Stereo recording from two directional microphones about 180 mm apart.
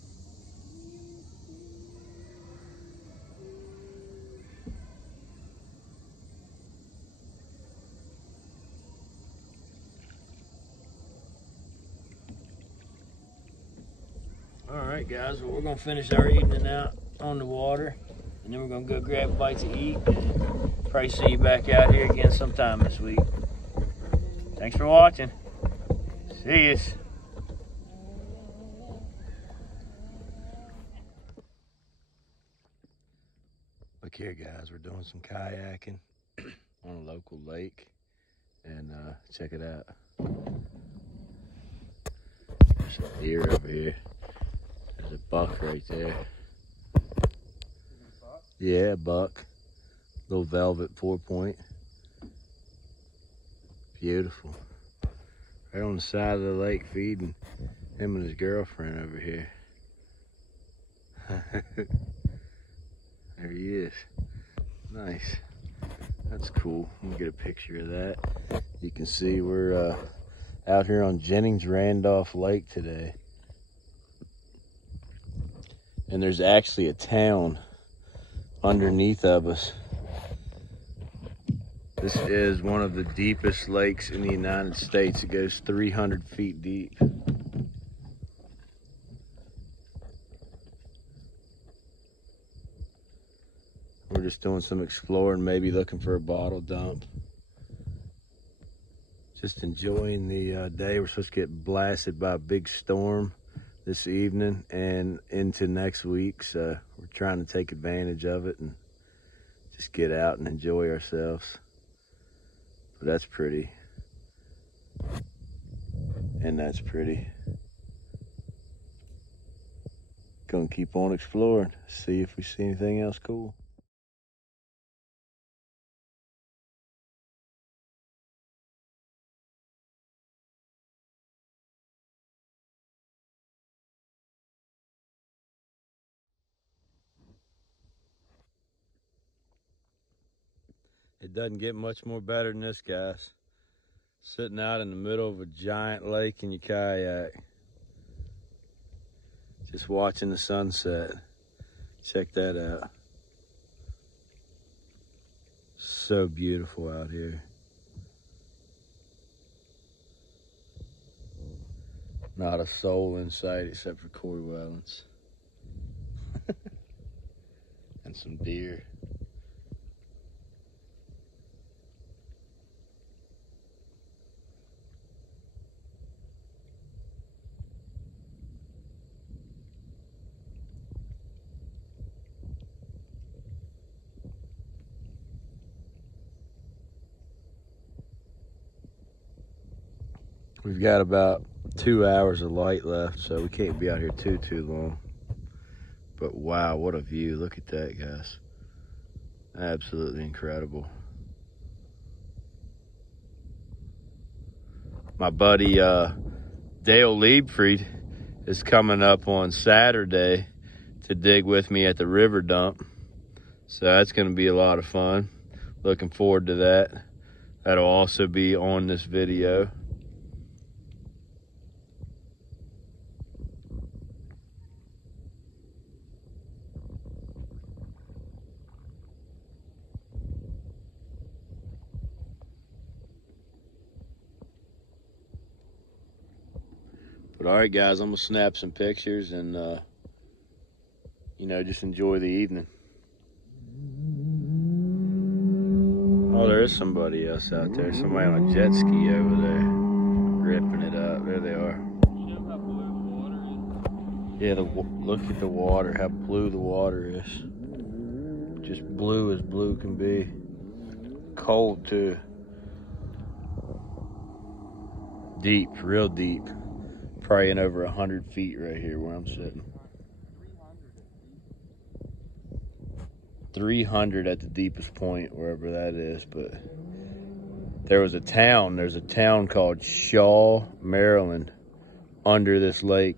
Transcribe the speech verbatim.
All right, guys, well, we're gonna finish our evening out on the water, and then we're gonna go grab a bite to eat, and probably see you back out here again sometime this week. Thanks for watching. See yous. Look here, guys, we're doing some kayaking on a local lake, and uh, check it out. There's a deer over here. There's a buck right there. Yeah, buck. Little velvet four point. Beautiful. Right on the side of the lake feeding. Him and his girlfriend over here. There he is. Nice. That's cool. Let me get a picture of that. You can see we're uh, out here on Jennings Randolph Lake today. And there's actually a town underneath of us. This is one of the deepest lakes in the United States. It goes three hundred feet deep. We're just doing some exploring, maybe looking for a bottle dump. Just enjoying the uh, day. We're supposed to get blasted by a big storm this evening and into next week, so we're trying to take advantage of it and just get out and enjoy ourselves. But that's pretty, and that's pretty. Gonna keep on exploring, see if we see anything else cool. It doesn't get much more better than this, guys. Sitting out in the middle of a giant lake in your kayak. Just watching the sunset. Check that out. So beautiful out here. Not a soul in sight except for Corey Wellens. And some deer. We've got about two hours of light left, so we can't be out here too, too long. But wow, what a view. Look at that, guys. Absolutely incredible. My buddy uh, Dale Liebfried is coming up on Saturday to dig with me at the river dump. So that's going to be a lot of fun. Looking forward to that. That'll also be on this video. But all right, guys, I'm gonna snap some pictures and, uh, you know, just enjoy the evening. Oh, there is somebody else out there. Somebody on a jet ski over there, ripping it up. There they are. You know how blue the water is? Yeah, the, look at the water, how blue the water is. Just blue as blue can be. Cold, too. Deep, real deep. Probably in over a hundred feet right here where I'm sitting. three hundred at the deepest point, wherever that is. But there was a town, there's a town called Shaw, Maryland, under this lake.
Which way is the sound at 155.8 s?
15° left (ahead or behind).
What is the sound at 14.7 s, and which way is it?
Speech, 15° left (ahead or behind).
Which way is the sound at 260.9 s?
10° left (ahead or behind).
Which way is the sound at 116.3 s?
10° left (ahead or behind).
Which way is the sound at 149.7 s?
15° left (ahead or behind).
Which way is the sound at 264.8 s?
25° left (ahead or behind).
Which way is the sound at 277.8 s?
15° left (ahead or behind).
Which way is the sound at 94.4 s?
15° left (ahead or behind).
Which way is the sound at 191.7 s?
15° left (ahead or behind).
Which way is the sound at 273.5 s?
20° left (ahead or behind).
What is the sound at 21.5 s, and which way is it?
Speech, 20° left (ahead or behind).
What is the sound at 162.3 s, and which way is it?
Speech, 15° left (ahead or behind).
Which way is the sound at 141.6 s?
20° left (ahead or behind).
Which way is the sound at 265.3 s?
10° left (ahead or behind).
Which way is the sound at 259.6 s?
10° left (ahead or behind).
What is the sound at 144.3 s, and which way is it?
Speech, 20° left (ahead or behind).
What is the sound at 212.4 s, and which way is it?
Speech, 15° left (ahead or behind).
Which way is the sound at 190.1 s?
15° left (ahead or behind).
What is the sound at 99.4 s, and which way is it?
Speech, 15° left (ahead or behind).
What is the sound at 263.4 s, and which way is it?
Vehicle, 15° left (ahead or behind).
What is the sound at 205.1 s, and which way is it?
Speech, 10° left (ahead or behind).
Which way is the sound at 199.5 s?
10° left (ahead or behind).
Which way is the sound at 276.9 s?
15° left (ahead or behind).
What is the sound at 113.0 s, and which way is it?
Speech, 15° left (ahead or behind).